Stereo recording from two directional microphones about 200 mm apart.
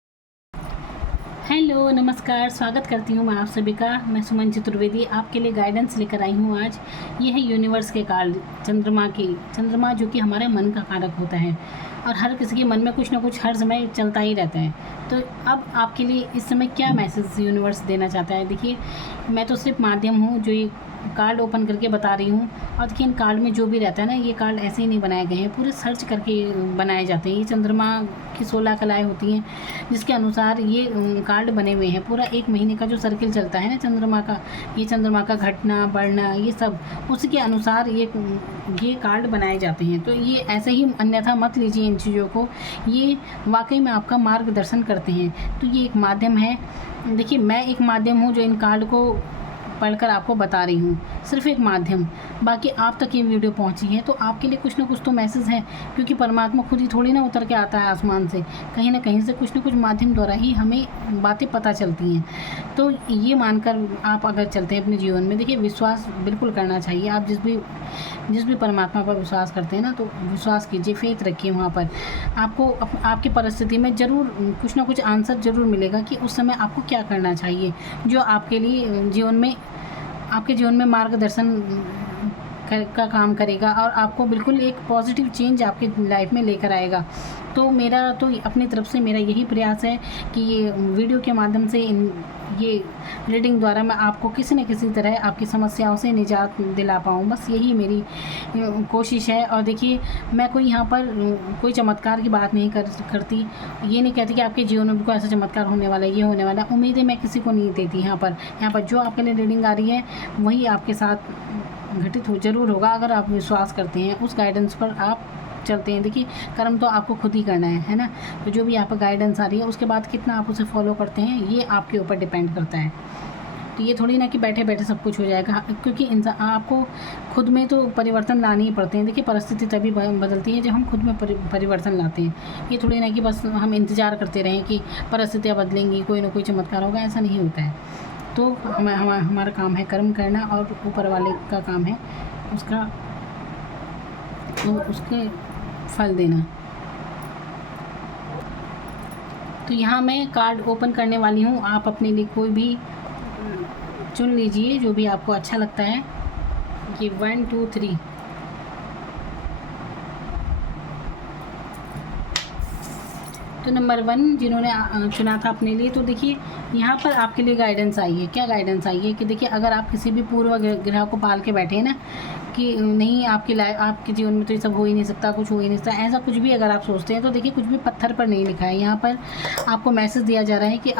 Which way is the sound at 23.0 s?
55° left (ahead or behind).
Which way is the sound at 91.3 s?
55° left (ahead or behind).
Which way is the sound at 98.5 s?
55° left (ahead or behind).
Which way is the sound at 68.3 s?
55° left (ahead or behind).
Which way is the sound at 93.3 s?
55° left (ahead or behind).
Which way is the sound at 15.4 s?
55° left (ahead or behind).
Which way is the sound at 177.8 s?
50° left (ahead or behind).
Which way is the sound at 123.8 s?
55° left (ahead or behind).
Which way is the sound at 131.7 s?
55° left (ahead or behind).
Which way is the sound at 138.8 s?
55° left (ahead or behind).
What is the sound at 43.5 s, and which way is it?
Speech, 55° left (ahead or behind).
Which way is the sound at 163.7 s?
55° left (ahead or behind).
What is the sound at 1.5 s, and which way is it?
A woman's voice, 55° left (ahead or behind).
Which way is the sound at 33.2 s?
50° left (ahead or behind).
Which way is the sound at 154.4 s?
55° left (ahead or behind).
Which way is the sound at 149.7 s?
50° left (ahead or behind).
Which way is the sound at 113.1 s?
55° left (ahead or behind).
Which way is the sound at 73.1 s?
55° left (ahead or behind).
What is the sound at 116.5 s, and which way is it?
A woman's voice, 55° left (ahead or behind).